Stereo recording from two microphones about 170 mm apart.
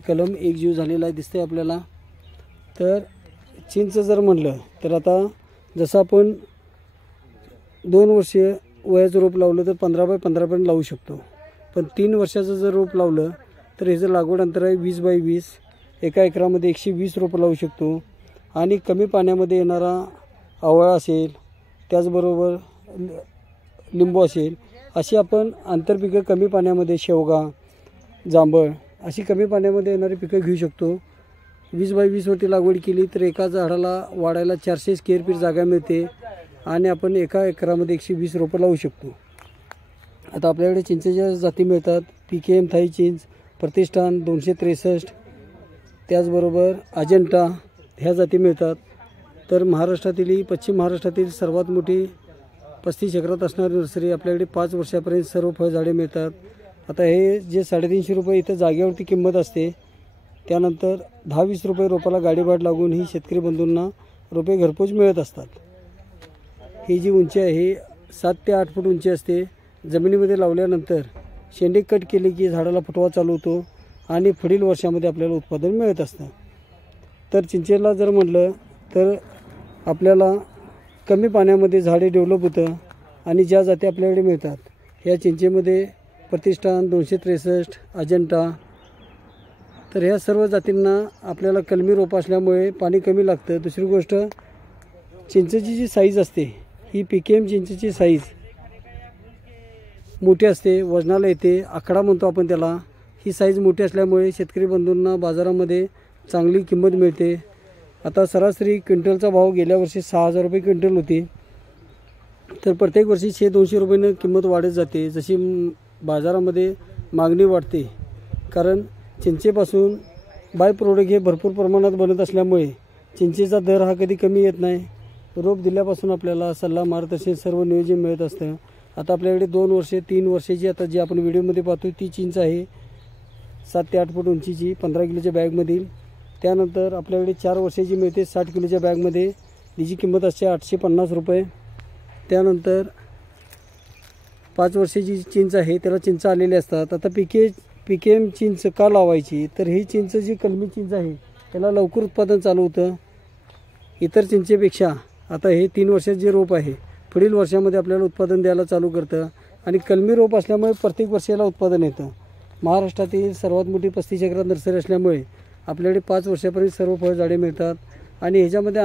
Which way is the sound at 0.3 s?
Centre (ahead or behind).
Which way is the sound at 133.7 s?
15° left (ahead or behind).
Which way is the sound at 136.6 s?
15° left (ahead or behind).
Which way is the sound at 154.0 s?
Centre (ahead or behind).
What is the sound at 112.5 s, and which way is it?
Speech, centre (ahead or behind).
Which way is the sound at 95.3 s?
Centre (ahead or behind).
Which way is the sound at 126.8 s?
15° left (ahead or behind).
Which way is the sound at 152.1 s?
5° right (ahead or behind).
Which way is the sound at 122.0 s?
15° left (ahead or behind).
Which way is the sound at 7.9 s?
Centre (ahead or behind).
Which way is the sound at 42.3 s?
10° right (ahead or behind).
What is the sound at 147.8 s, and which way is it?
A man's voice, centre (ahead or behind).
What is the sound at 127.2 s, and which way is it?
Speech, 5° left (ahead or behind).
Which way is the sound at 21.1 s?
Centre (ahead or behind).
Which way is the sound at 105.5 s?
Centre (ahead or behind).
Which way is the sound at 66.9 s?
10° left (ahead or behind).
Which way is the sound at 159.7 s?
15° right (ahead or behind).